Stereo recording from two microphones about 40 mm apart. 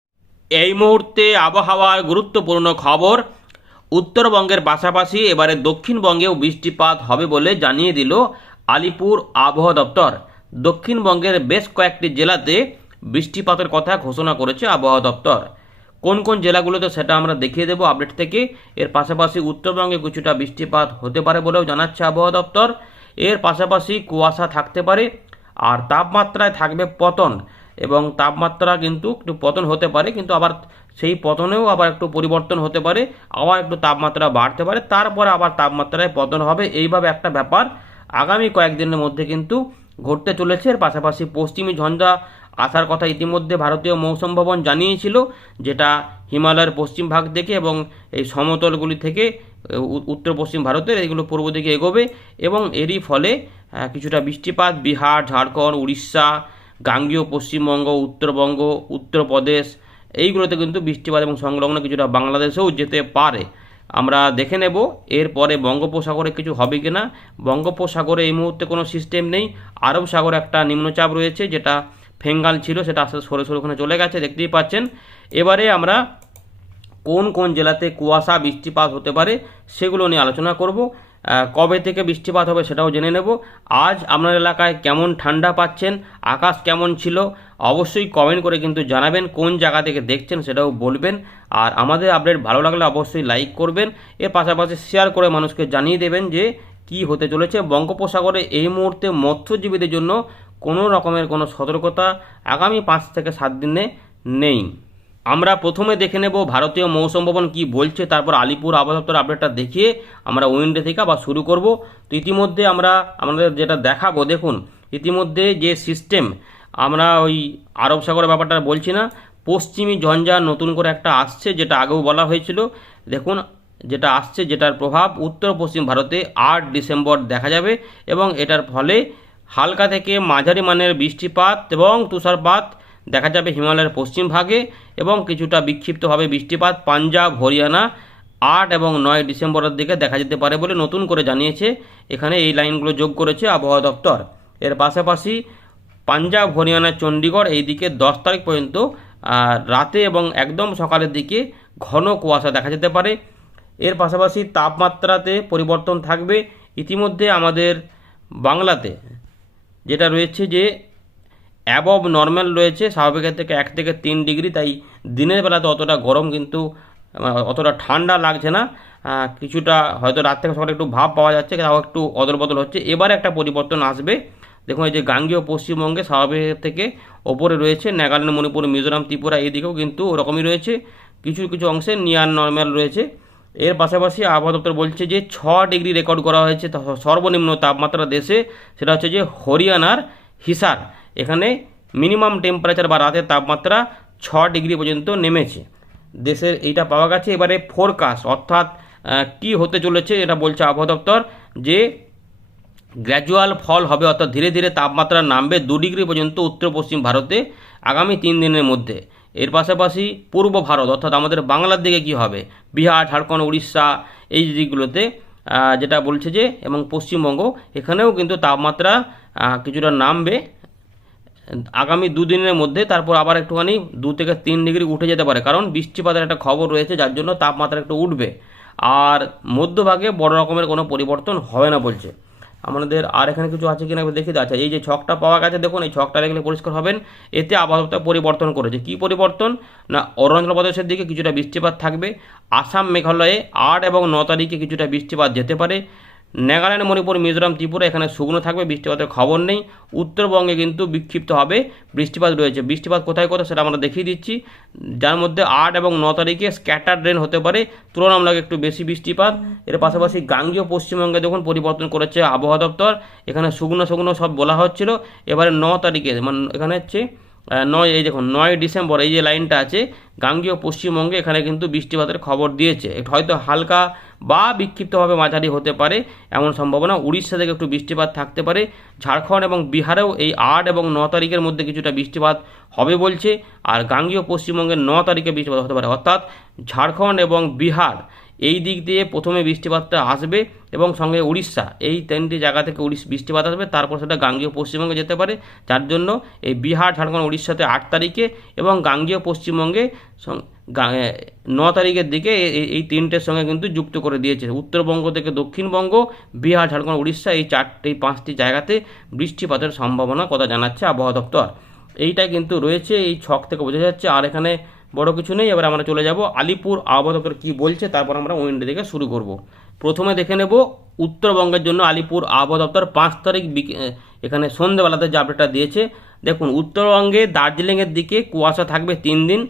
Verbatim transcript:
এই মুহূর্তে আবহাওয়ার গুরুত্বপূর্ণ খবর। উত্তরবঙ্গের পাশাপাশি এবারে দক্ষিণবঙ্গেও বৃষ্টিপাত হবে বলে জানিয়ে দিল আলিপুর আবহাওয়া দপ্তর। দক্ষিণবঙ্গের বেশ কয়েকটি জেলাতে বৃষ্টিপাতের কথা ঘোষণা করেছে আবহাওয়া দপ্তর। কোন কোন জেলাগুলোতে সেটা আমরা দেখিয়ে দেবো আপডেট থেকে। এর পাশাপাশি উত্তরবঙ্গে কিছুটা বৃষ্টিপাত হতে পারে বলেও জানাচ্ছে আবহাওয়া দপ্তর। এর পাশাপাশি কুয়াশা থাকতে পারে, আর তাপমাত্রায় থাকবে পতন, এবং তাপমাত্রা কিন্তু একটু পতন হতে পারে, কিন্তু আবার সেই পতনেও আবার একটু পরিবর্তন হতে পারে, আবার একটু তাপমাত্রা বাড়তে পারে, তারপরে আবার তাপমাত্রায় পতন হবে। এইভাবে একটা ব্যাপার আগামী কয়েকদিনের মধ্যে কিন্তু ঘটতে চলেছে। এর পাশাপাশি পশ্চিমী ঝঞ্ঝা আসার কথা ইতিমধ্যে ভারতীয় মৌসুম ভবন জানিয়েছিল, যেটা হিমালয়ের পশ্চিম ভাগ থেকে এবং এই সমতলগুলি থেকে উত্তর পশ্চিম ভারতের এগুলো পূর্ব দিকে এগোবে, এবং এরই ফলে কিছুটা বৃষ্টিপাত বিহার, ঝাড়খণ্ড, উড়িষ্যা, গাঙ্গেয় পশ্চিমবঙ্গ, উত্তরবঙ্গ, উত্তরপ্রদেশ এইগুলোতে কিন্তু বৃষ্টিপাত এবং সংলগ্ন কিছুটা বাংলাদেশেও যেতে পারে। আমরা দেখে নেব এরপরে বঙ্গোপসাগরে কিছু হবে কিনা। বঙ্গোপসাগরে এই মুহূর্তে কোনো সিস্টেম নেই। আরব সাগরে একটা নিম্নচাপ রয়েছে, যেটা ফেঙ্গাল ছিল, সেটা আস্তে আস্তে সরে সরে ওখানে চলে গেছে, দেখতেই পাচ্ছেন। এবারে আমরা কোন কোন জেলাতে কুয়াশা বৃষ্টিপাত হতে পারে সেগুলো নিয়ে আলোচনা করব। কবে থেকে বৃষ্টিপাত হবে সেটাও জেনে নেব। আজ আপনার এলাকায় কেমন ঠান্ডা পাচ্ছেন, আকাশ কেমন ছিল, অবশ্যই কমেন্ট করে কিন্তু জানাবেন। কোন জায়গা থেকে দেখছেন সেটাও বলবেন। আর আমাদের আপডেট ভালো লাগলে অবশ্যই লাইক করবেন। এর পাশাপাশি শেয়ার করে মানুষকে জানিয়ে দেবেন যে কি হতে চলেছে। বঙ্গোপসাগরে এই মুহূর্তে মৎস্যজীবীদের জন্য কোনো রকমের কোনো সতর্কতা আগামী পাঁচ থেকে সাত দিনে নেই। আমরা প্রথমে দেখে নেব ভারতীয় মৌসুম ভবন কী বলছে, তারপর আলিপুর আবহাওয়া দপ্তর আপডেটটা দেখিয়ে আমরা উইন্ডে থেকে আবার শুরু করব। তো ইতিমধ্যে আমরা আমাদের যেটা দেখাবো, দেখুন ইতিমধ্যে যে সিস্টেম, আমরা ওই আরব সাগরের ব্যাপারটা বলছি না, পশ্চিমী ঝঞ্ঝা নতুন করে একটা আসছে, যেটা আগেও বলা হয়েছিল। দেখুন যেটা আসছে, যেটার প্রভাব উত্তর পশ্চিম ভারতে আট ডিসেম্বর দেখা যাবে, এবং এটার ফলে হালকা থেকে মাঝারি মানের বৃষ্টিপাত এবং তুষারপাত দেখা যাবে হিমালয়ের পশ্চিম ভাগে, এবং কিছুটা বিক্ষিপ্তভাবে বৃষ্টিপাত পাঞ্জাব, হরিয়ানা আট এবং নয় ডিসেম্বরের দিকে দেখা যেতে পারে বলে নতুন করে জানিয়েছে। এখানে এই লাইনগুলো যোগ করেছে আবহাওয়া দপ্তর। এর পাশাপাশি পাঞ্জাব, হরিয়ানা, চণ্ডীগড় এই দিকে দশ তারিখ পর্যন্ত রাতে এবং একদম সকালের দিকে ঘন কুয়াশা দেখা যেতে পারে। এর পাশাপাশি তাপমাত্রাতে পরিবর্তন থাকবে। ইতিমধ্যে আমাদের বাংলাতে যেটা রয়েছে যে অ্যাবভ নর্মাল রয়েছে, স্বাভাবিকের থেকে এক থেকে তিন ডিগ্রি, তাই দিনের বেলাতে অতটা গরম কিন্তু অতটা ঠান্ডা লাগছে না। কিছুটা হয়তো রাত থেকে সকালে একটু ভাব পাওয়া যাচ্ছে, তাও একটু অদল বদল হচ্ছে। এবারে একটা পরিবর্তন আসবে। দেখুন এই যে গাঙ্গেয় পশ্চিমবঙ্গে স্বাভাবিকের থেকে ওপরে রয়েছে, নাগাল্যান্ড, মণিপুর, মিজোরাম, ত্রিপুরা এই দিকেও কিন্তু ওরকমই রয়েছে। কিছু কিছু অংশে নিয়ার নর্মাল রয়েছে। এর পাশাপাশি আবহাওয়া দপ্তর বলছে যে ছ ডিগ্রি রেকর্ড করা হয়েছে সর্বনিম্ন তাপমাত্রা দেশে, সেটা হচ্ছে যে হরিয়ানার হিসার। এখানে মিনিমাম টেম্পারেচার বা রাতের তাপমাত্রা ছ ডিগ্রি পর্যন্ত নেমেছে, দেশের এইটা পাওয়া গেছে। এবারে ফোরকাস্ট অর্থাৎ কি হতে চলেছে এটা বলছে আবহাওয়া দপ্তর যে গ্র্যাজুয়াল ফল হবে, অর্থাৎ ধীরে ধীরে তাপমাত্রা নামবে দু ডিগ্রি পর্যন্ত উত্তর পশ্চিম ভারতে আগামী তিন দিনের মধ্যে। এর পাশাপাশি পূর্ব ভারত অর্থাৎ আমাদের বাংলার দিকে কি হবে, বিহার, ঝাড়খণ্ড, উড়িষ্যা এই দিকগুলোতে যেটা বলছে যে এবং পশ্চিমবঙ্গ এখানেও কিন্তু তাপমাত্রা কিছুটা নামবে আগামী দুদিনের মধ্যে। তারপর আবার একটুখানি দু থেকে তিন ডিগ্রি উঠে যেতে পারে, কারণ বৃষ্টিপাতের একটা খবর রয়েছে যার জন্য তাপমাত্রা একটু উঠবে। আর মধ্যভাগে বড় রকমের কোনো পরিবর্তন হবে না বলছে। আমাদের আর এখানে কিছু আছে কিনা দেখি। আচ্ছা, এই যে ছকটা পাওয়া গেছে দেখুন, এই ছকটা দেখলে পরিষ্কার হবেন। এতে আবহাওয়া পরিবর্তন করেছে। কি পরিবর্তন না, অরুণাচল প্রদেশের দিকে কিছুটা বৃষ্টিপাত থাকবে, আসাম মেঘালয়ে আট এবং ন তারিখে কিছুটা বৃষ্টিপাত যেতে পারে, নাগাল্যান্ড, মণিপুর, মিজোরাম, ত্রিপুরা এখানে শুকনো থাকবে, বৃষ্টিপাতের খবর নেই। উত্তরবঙ্গে কিন্তু বিক্ষিপ্তভাবে বৃষ্টিপাত রয়েছে। বৃষ্টিপাত কোথায় কোথায় সেটা আমরা দেখিয়ে দিচ্ছি, যার মধ্যে আট এবং ন তারিখে স্ক্যাটার রেন হতে পারে, তুলনামূলক একটু বেশি বৃষ্টিপাত। এর পাশাপাশি গাঙ্গেয় পশ্চিমবঙ্গে দেখুন পরিবর্তন করেছে আবহাওয়া দপ্তর, এখানে শুকনো শুকনো সব বলা হচ্ছিল, এবারে ন তারিখে মানে এখানে হচ্ছে নয় এই দেখুন নয় ডিসেম্বর এই যে লাইনটা আছে গাঙ্গেয় পশ্চিমবঙ্গে এখানে কিন্তু বৃষ্টিপাতের খবর দিয়েছে। হয়তো হালকা বা বিক্ষিপ্তভাবে মাঝারি হতে পারে এমন সম্ভাবনা। উড়িষ্যা থেকে একটু বৃষ্টিপাত থাকতে পারে, ঝাড়খণ্ড এবং বিহারেও এই আট এবং ন তারিখের মধ্যে কিছুটা বৃষ্টিপাত হবে বলছে। আর গাঙ্গেয় পশ্চিমবঙ্গের ন তারিখে বৃষ্টিপাত হতে পারে, অর্থাৎ ঝাড়খণ্ড এবং বিহার এই দিক দিয়ে প্রথমে বৃষ্টিপাতটা আসবে এবং সঙ্গে উড়িষ্যা এই তিনটি জায়গা থেকে উড়িষ্যা বৃষ্টিপাত আসবে, তারপর সেটা গাঙ্গেয় পশ্চিমবঙ্গে যেতে পারে। যার জন্য এই বিহার, ঝাড়খণ্ড, উড়িষ্যাতে আট তারিখে এবং গাঙ্গেয় পশ্চিমবঙ্গে ন তারিখের দিকে এই তিনটের সঙ্গে কিন্তু যুক্ত করে দিয়েছে। উত্তরবঙ্গ থেকে দক্ষিণবঙ্গ, বিহার, ঝাড়খণ্ড, উড়িষ্যা এই চারটি পাঁচটি জায়গাতে বৃষ্টিপাতের সম্ভাবনা কথা জানাচ্ছে আবহাওয়া দপ্তর। এইটা কিন্তু রয়েছে, এই ছক থেকে বোঝা যাচ্ছে। আর এখানে বড় কিছু নেই। এবার আমরা চলে যাব আলিপুর আবহাওয়া দপ্তর কী বলছে, তারপর আমরা উইন্ডো থেকে শুরু করব। প্রথমে দেখে নেব উত্তরবঙ্গের জন্য আলিপুর আবহাওয়া দপ্তর পাঁচ তারিখ এখানে সন্ধ্যেবেলাতে যে আপডেটটা দিয়েছে। দেখুন, উত্তরবঙ্গে দার্জিলিংয়ের দিকে কুয়াশা থাকবে তিন দিন,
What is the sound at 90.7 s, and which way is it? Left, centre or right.
Speech, left.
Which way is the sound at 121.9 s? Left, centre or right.
Left.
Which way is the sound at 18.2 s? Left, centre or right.
Left.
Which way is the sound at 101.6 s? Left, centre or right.
Left.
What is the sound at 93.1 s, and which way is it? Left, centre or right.
Speech, left.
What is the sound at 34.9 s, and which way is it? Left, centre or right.
Speech, left.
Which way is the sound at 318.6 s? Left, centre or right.
Centre.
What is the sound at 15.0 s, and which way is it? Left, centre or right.
Speech, left.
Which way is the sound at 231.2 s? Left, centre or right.
Left.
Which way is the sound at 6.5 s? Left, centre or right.
Left.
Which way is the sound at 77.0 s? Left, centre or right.
Left.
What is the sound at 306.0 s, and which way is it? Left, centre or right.
Speech, centre.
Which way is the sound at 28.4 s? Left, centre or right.
Left.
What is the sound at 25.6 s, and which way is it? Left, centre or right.
Speech, left.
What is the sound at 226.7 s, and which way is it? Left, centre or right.
Speech, left.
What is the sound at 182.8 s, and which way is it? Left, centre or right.
Speech, left.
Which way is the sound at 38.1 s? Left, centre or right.
Left.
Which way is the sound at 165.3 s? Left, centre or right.
Left.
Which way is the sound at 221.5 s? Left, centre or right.
Centre.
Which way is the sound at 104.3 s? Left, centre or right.
Left.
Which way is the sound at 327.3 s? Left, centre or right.
Left.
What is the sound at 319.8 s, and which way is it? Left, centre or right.
Speech, left.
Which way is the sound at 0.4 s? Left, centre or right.
Centre.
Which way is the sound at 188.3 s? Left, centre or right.
Left.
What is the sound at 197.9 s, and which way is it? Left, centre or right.
Speech, left.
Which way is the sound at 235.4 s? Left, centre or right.
Left.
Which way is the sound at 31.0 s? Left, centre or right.
Left.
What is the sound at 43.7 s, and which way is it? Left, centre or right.
Speech, left.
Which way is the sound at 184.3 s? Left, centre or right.
Left.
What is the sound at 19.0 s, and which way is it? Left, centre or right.
Speech, left.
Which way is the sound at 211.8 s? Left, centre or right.
Left.